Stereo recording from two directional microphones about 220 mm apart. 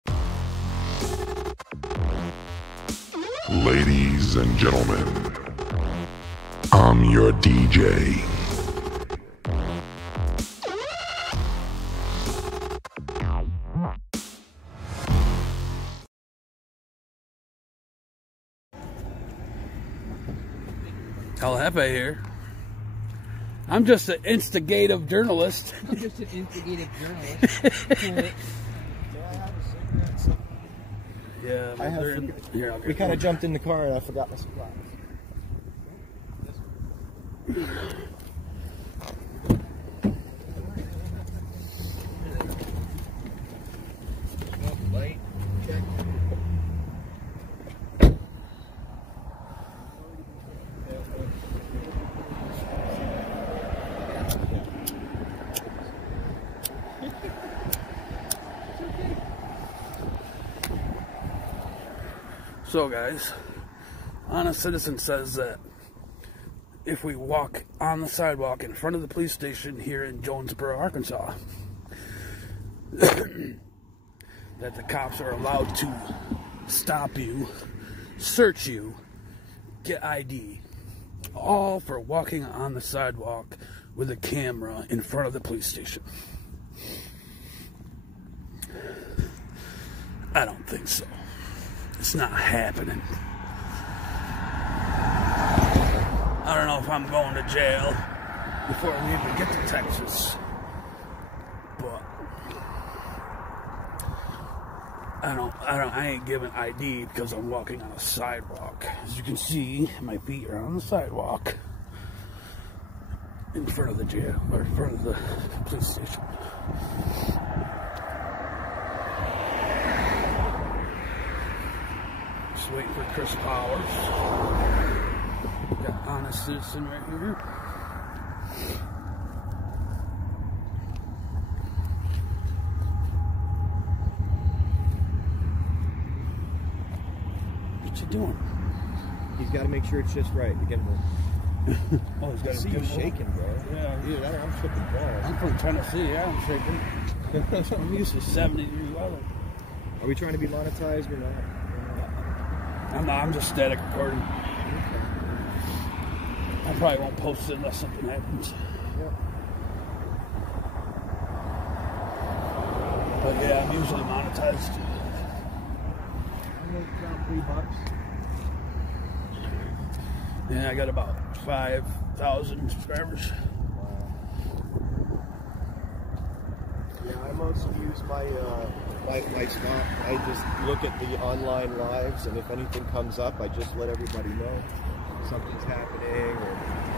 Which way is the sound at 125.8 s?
15° left (ahead or behind).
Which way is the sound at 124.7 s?
45° left (ahead or behind).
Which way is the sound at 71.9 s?
15° left (ahead or behind).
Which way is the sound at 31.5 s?
20° left (ahead or behind).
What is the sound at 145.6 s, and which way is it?
Speech, 20° left (ahead or behind).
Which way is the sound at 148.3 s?
20° left (ahead or behind).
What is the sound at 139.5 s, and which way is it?
Vehicle, 55° left (ahead or behind).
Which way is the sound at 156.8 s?
20° left (ahead or behind).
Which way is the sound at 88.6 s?
15° left (ahead or behind).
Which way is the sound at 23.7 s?
Centre (ahead or behind).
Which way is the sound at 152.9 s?
10° left (ahead or behind).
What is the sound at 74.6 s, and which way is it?
Speech, 10° left (ahead or behind).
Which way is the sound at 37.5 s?
15° left (ahead or behind).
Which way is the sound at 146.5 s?
40° left (ahead or behind).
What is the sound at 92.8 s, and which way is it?
Speech, 40° left (ahead or behind).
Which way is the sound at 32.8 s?
35° right (ahead or behind).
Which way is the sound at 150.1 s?
50° left (ahead or behind).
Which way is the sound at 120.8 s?
45° left (ahead or behind).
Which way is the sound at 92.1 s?
15° left (ahead or behind).